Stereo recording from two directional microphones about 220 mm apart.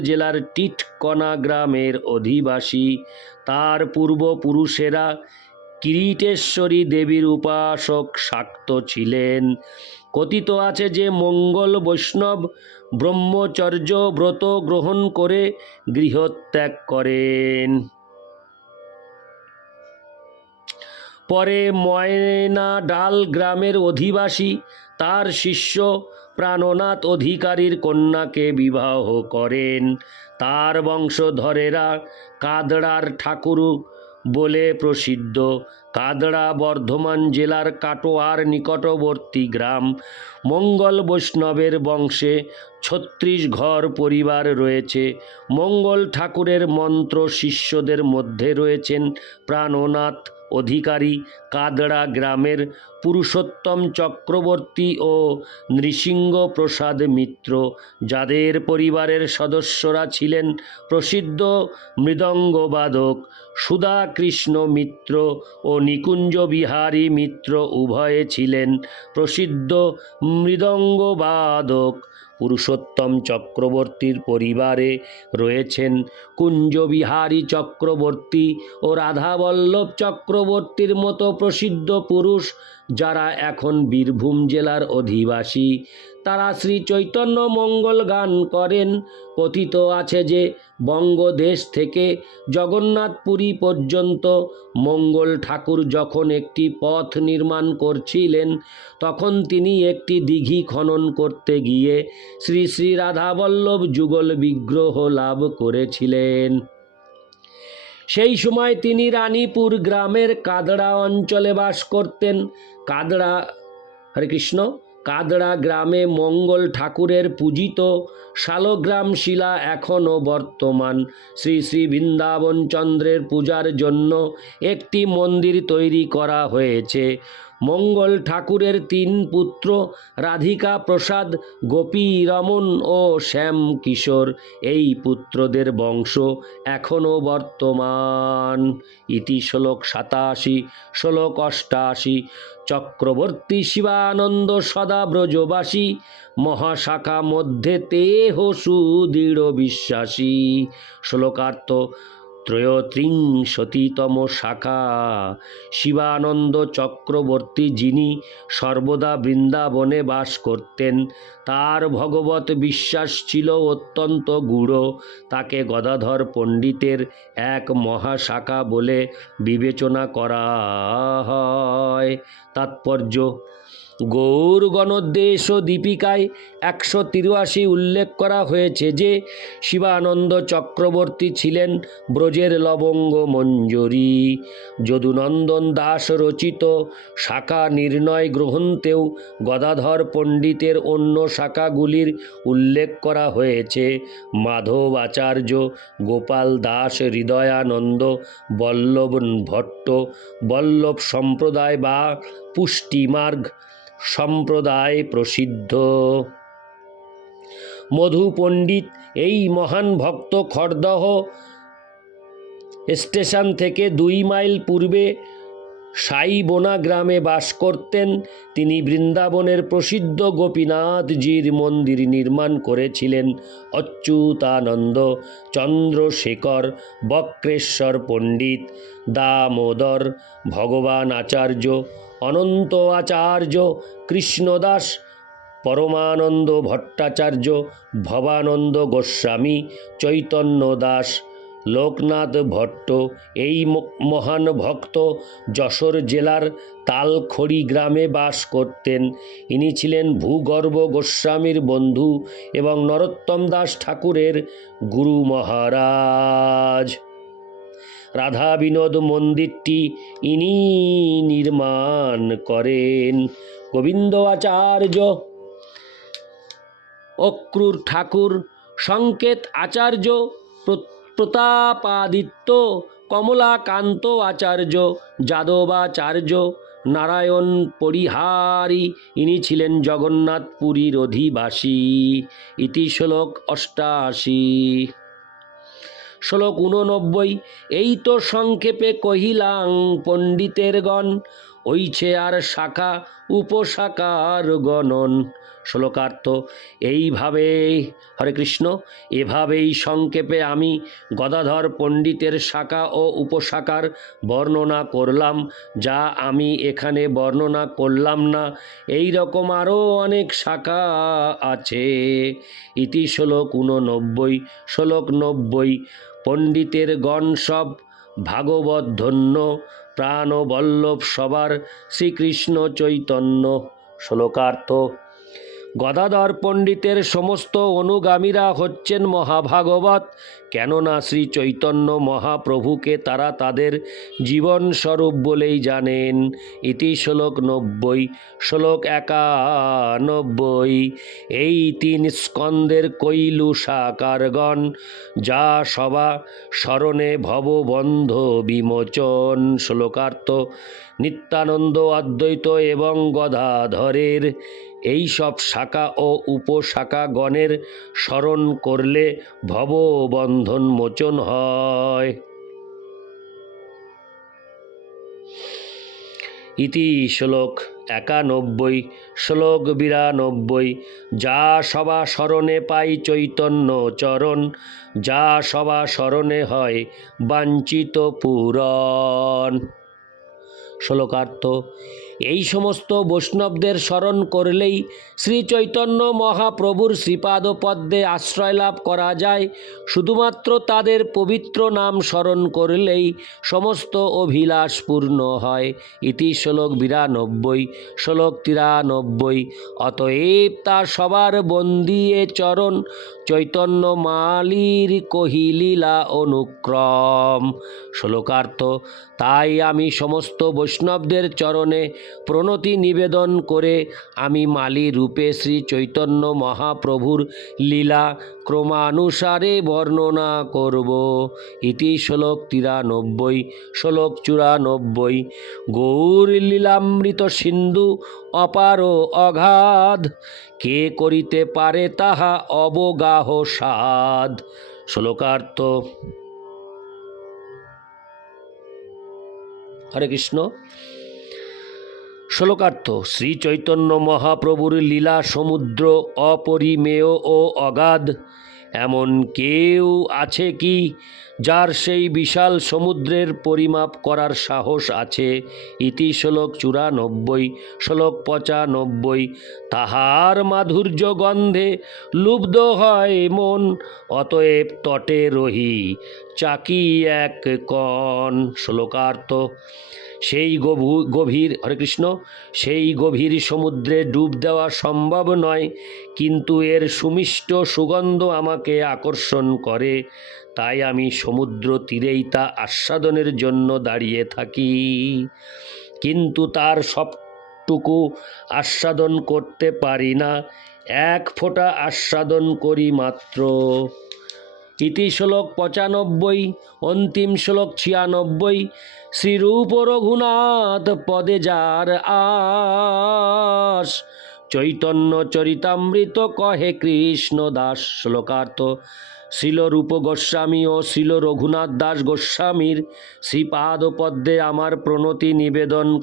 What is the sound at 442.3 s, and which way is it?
Speech, 50° right (ahead or behind).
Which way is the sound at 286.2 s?
50° right (ahead or behind).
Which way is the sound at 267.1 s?
50° right (ahead or behind).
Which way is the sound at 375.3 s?
45° right (ahead or behind).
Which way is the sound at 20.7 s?
50° right (ahead or behind).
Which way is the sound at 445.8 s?
50° right (ahead or behind).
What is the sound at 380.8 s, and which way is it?
Speech, 35° right (ahead or behind).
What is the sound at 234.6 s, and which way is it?
Speech, 40° right (ahead or behind).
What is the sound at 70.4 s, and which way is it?
Speech, 50° right (ahead or behind).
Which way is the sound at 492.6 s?
40° right (ahead or behind).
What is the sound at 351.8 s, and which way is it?
Speech, 45° right (ahead or behind).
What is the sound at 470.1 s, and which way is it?
Speech, 45° right (ahead or behind).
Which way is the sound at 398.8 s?
45° right (ahead or behind).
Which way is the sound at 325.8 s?
40° right (ahead or behind).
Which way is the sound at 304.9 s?
45° right (ahead or behind).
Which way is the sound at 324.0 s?
Centre (ahead or behind).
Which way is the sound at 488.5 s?
40° right (ahead or behind).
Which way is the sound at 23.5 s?
50° right (ahead or behind).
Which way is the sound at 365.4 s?
40° right (ahead or behind).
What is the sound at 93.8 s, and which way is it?
Speech, 45° right (ahead or behind).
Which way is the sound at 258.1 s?
40° right (ahead or behind).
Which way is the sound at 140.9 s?
50° right (ahead or behind).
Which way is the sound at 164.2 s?
50° right (ahead or behind).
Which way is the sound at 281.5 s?
50° right (ahead or behind).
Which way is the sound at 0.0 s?
50° right (ahead or behind).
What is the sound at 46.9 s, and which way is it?
Speech, 50° right (ahead or behind).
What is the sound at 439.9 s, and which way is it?
Speech, 35° right (ahead or behind).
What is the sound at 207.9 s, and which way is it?
Speech, 40° right (ahead or behind).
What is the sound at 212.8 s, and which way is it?
Speech, 40° right (ahead or behind).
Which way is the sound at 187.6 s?
45° right (ahead or behind).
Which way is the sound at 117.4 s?
50° right (ahead or behind).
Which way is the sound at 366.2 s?
45° right (ahead or behind).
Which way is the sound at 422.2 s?
45° right (ahead or behind).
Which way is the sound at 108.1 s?
50° right (ahead or behind).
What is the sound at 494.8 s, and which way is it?
Music, 50° right (ahead or behind).